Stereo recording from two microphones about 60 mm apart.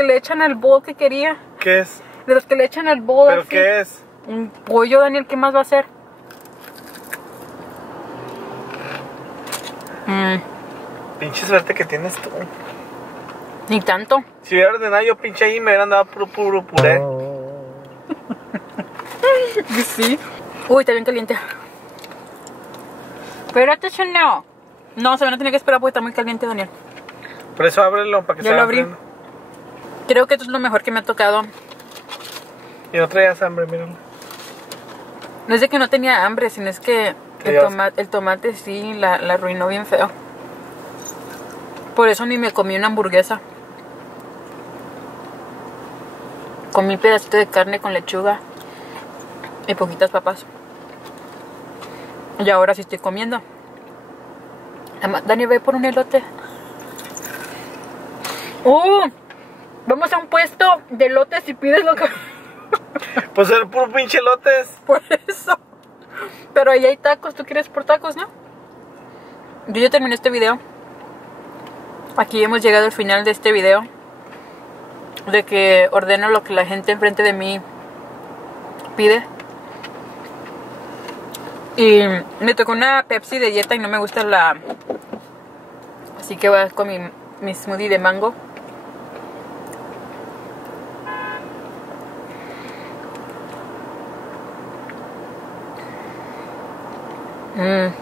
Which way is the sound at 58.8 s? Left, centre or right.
Centre.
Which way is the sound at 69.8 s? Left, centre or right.
Centre.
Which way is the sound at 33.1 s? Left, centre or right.
Right.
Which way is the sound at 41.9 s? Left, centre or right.
Centre.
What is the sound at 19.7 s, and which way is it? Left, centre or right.
Speech, centre.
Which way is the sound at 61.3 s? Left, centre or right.
Centre.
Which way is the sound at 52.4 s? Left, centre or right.
Centre.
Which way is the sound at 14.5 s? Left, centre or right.
Right.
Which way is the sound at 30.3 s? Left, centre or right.
Centre.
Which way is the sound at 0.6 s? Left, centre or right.
Centre.